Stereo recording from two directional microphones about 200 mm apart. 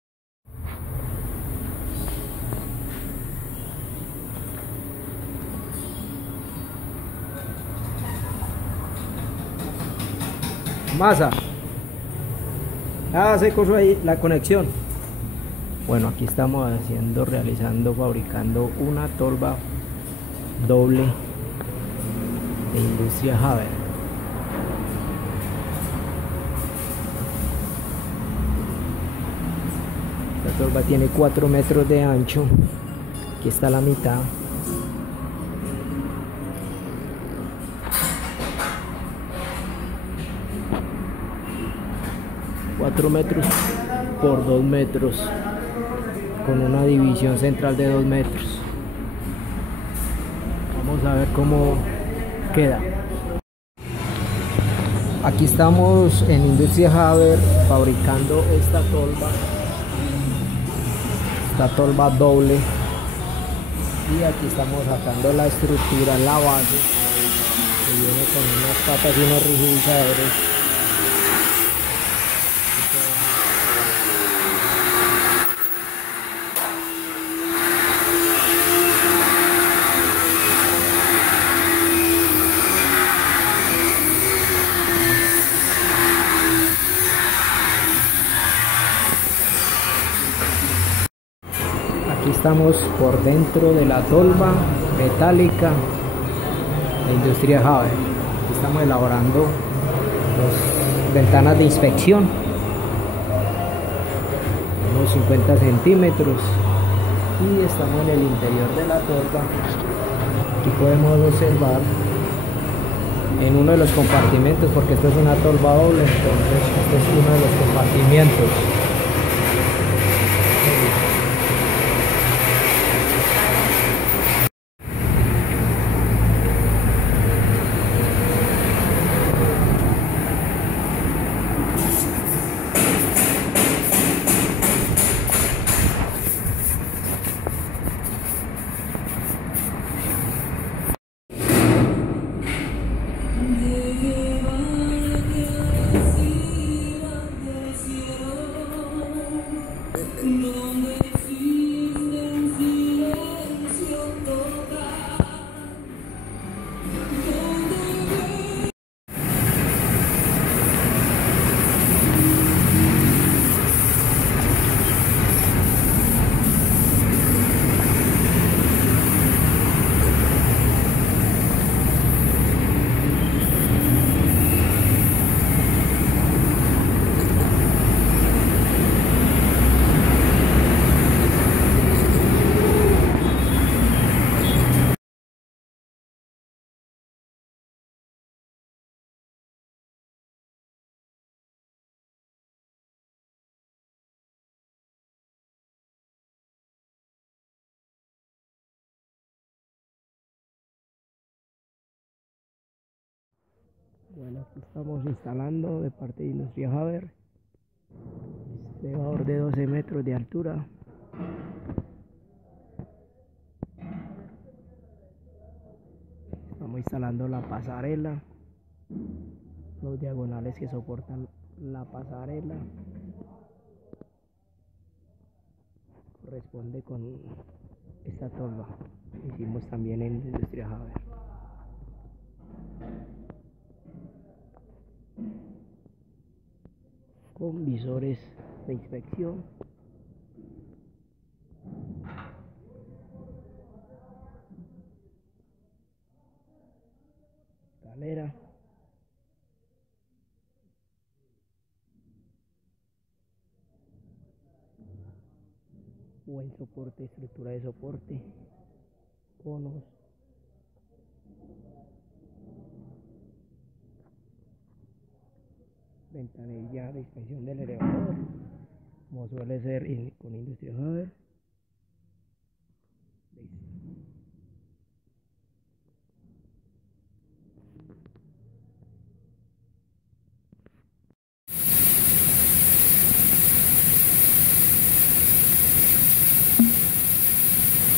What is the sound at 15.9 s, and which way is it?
A man's voice, 20° left (ahead or behind).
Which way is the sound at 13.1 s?
10° left (ahead or behind).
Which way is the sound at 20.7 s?
25° left (ahead or behind).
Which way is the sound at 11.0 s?
Centre (ahead or behind).